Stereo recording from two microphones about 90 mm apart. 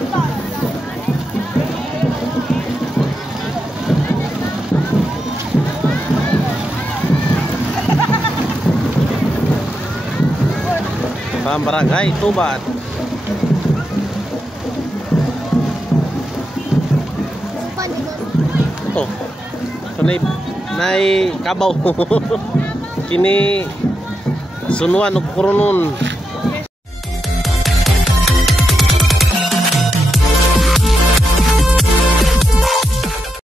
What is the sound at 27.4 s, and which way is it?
Music, centre (ahead or behind).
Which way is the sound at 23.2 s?
15° left (ahead or behind).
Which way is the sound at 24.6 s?
10° left (ahead or behind).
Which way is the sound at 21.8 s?
15° left (ahead or behind).